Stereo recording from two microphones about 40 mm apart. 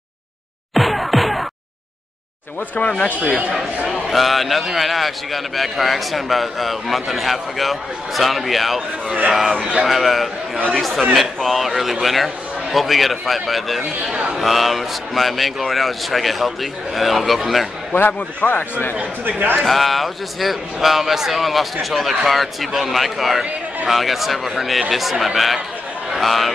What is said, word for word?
And what's coming up next for you? Uh, nothing right now. I actually got in a bad car accident about uh, a month and a half ago, so I'm gonna be out for um, gonna have a you know at least till mid-fall, early winter. Hopefully get a fight by then. Um, my main goal right now is just try to get healthy, and then we'll go from there. What happened with the car accident? Uh, I was just hit um, by someone, lost control of their car, T-boned my car. Uh, I got several herniated discs in my back. Uh,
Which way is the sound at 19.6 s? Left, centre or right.
Centre.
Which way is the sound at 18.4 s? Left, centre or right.
Left.